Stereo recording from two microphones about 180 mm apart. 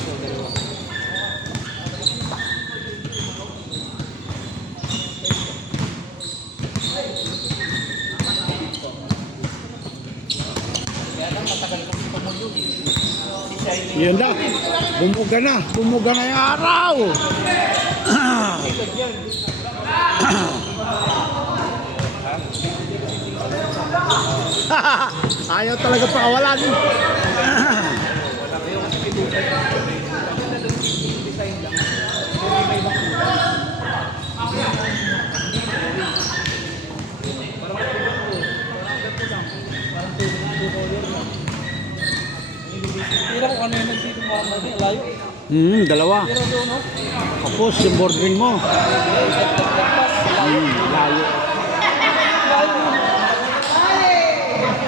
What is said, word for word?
Yun na, bumuga na, bumuga na yung araw. Ayaw talaga pakawalan. Ano yun nandito mga mga layo? Hmm, dalawa. Tapos yung bordering mo. Hmm, layo.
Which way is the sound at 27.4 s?
10° left (ahead or behind).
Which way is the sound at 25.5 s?
15° left (ahead or behind).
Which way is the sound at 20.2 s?
5° right (ahead or behind).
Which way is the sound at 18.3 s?
10° left (ahead or behind).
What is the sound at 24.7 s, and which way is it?
Basketball bounce, centre (ahead or behind).